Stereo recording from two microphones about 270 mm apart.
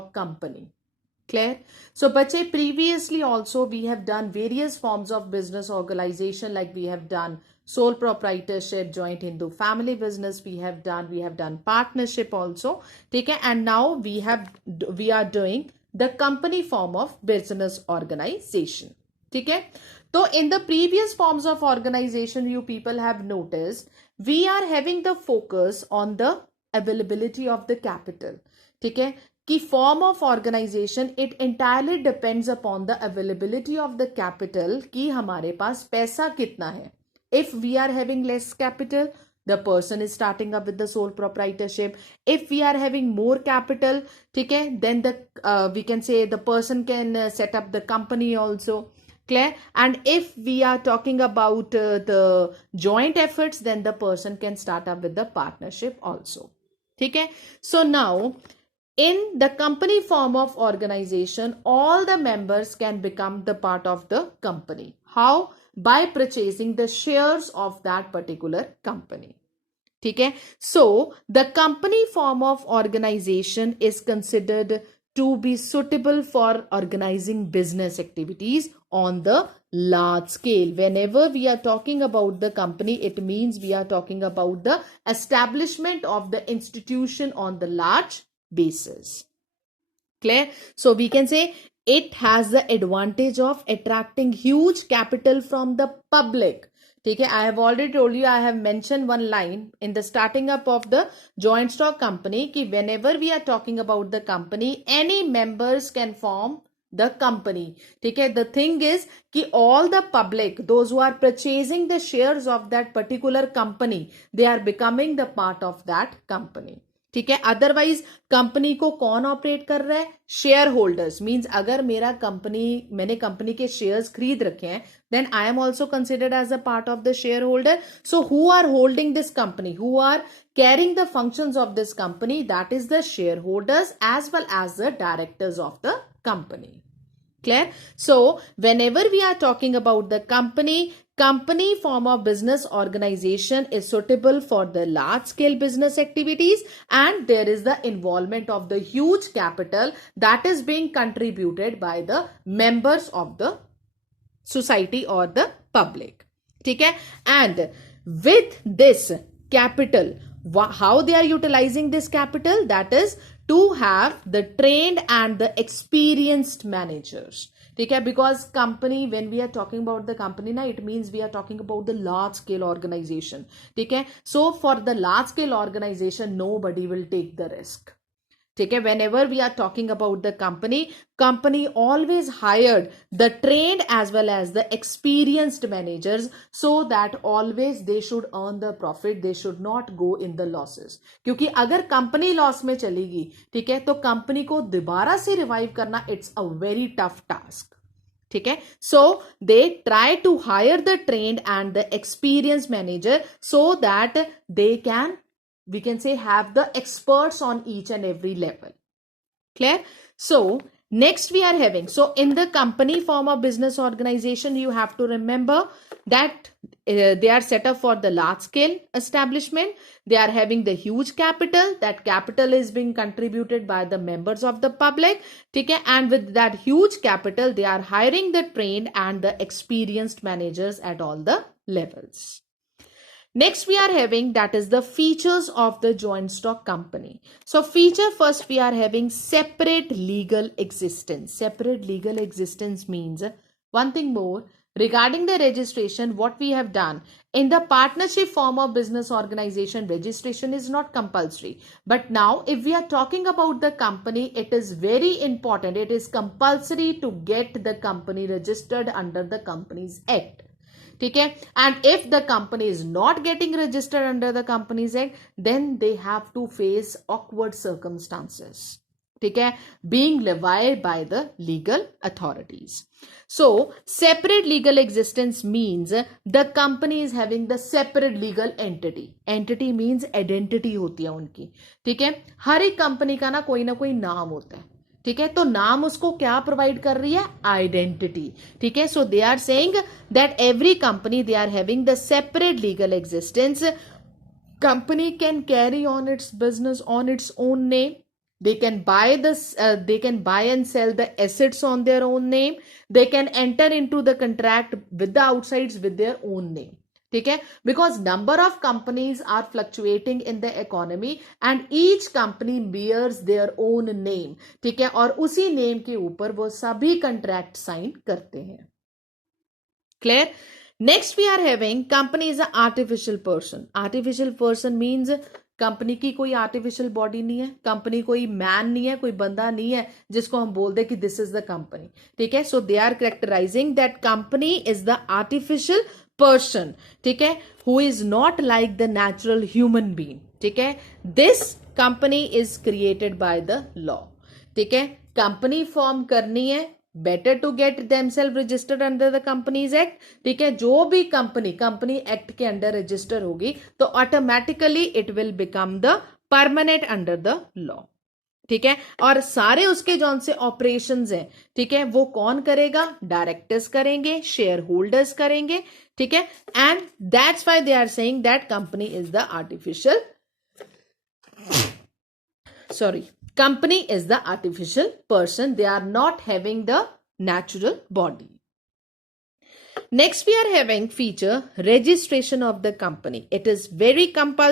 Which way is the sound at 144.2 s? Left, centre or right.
Centre.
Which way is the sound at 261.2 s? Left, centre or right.
Centre.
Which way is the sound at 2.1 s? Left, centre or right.
Centre.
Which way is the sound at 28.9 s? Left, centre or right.
Centre.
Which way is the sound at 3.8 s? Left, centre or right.
Centre.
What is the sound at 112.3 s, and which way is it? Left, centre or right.
Speech, right.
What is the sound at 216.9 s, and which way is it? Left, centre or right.
A woman's voice, right.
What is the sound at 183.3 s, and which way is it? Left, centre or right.
Speech, right.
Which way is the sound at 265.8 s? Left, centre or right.
Centre.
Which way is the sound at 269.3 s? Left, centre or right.
Right.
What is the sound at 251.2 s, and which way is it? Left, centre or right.
A woman's voice, centre.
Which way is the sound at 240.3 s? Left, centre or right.
Centre.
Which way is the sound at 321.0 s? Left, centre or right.
Centre.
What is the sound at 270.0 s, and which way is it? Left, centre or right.
A woman's voice, centre.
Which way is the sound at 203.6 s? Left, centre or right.
Centre.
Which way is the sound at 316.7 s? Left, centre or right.
Centre.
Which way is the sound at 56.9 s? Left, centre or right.
Centre.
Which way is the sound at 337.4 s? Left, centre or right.
Centre.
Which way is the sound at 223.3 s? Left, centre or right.
Right.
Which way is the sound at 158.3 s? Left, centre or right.
Centre.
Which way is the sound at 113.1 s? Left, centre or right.
Centre.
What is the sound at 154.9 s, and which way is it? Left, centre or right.
A woman's voice, right.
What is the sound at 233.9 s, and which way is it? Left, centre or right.
Speech, right.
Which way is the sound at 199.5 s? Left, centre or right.
Right.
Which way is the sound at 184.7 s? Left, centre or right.
Centre.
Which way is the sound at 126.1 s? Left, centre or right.
Right.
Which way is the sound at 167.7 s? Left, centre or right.
Right.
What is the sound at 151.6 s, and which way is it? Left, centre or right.
A woman's voice, centre.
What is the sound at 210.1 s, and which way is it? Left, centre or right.
A woman's voice, centre.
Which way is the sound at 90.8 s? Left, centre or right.
Centre.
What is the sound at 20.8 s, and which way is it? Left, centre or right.
A woman's voice, centre.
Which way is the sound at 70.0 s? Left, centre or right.
Centre.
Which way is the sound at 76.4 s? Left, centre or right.
Right.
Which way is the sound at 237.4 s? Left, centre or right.
Centre.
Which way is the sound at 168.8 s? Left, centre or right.
Centre.